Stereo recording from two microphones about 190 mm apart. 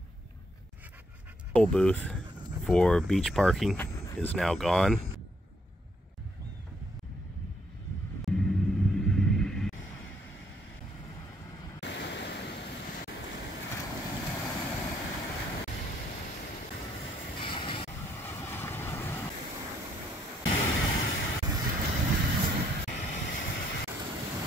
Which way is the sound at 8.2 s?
Centre (ahead or behind).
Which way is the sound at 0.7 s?
10° right (ahead or behind).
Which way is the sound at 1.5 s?
5° left (ahead or behind).